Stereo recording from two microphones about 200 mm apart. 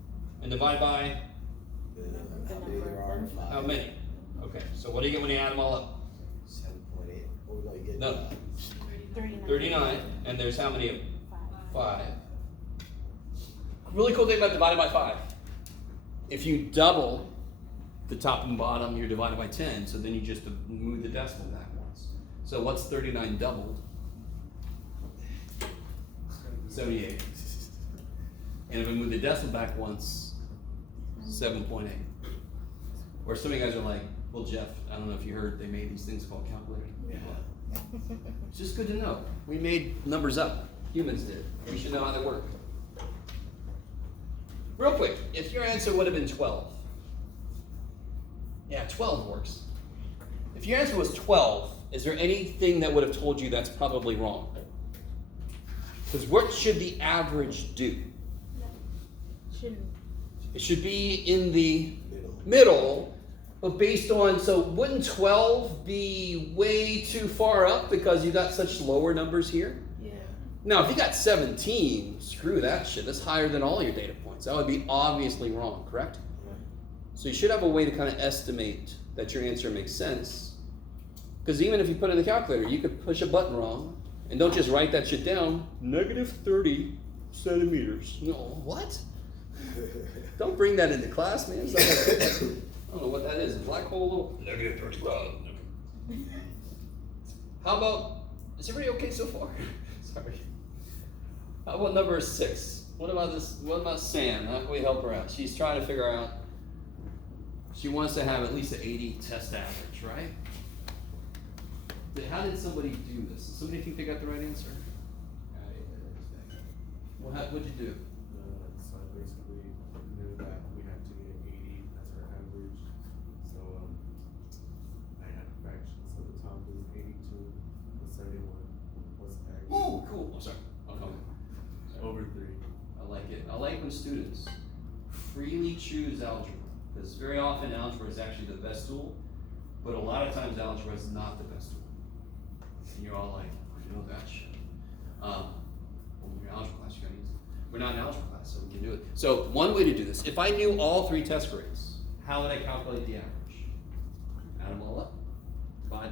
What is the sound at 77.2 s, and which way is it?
A man's voice, 20° right (ahead or behind).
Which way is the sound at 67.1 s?
15° right (ahead or behind).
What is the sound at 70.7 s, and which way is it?
A man's voice, 20° right (ahead or behind).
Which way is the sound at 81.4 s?
20° right (ahead or behind).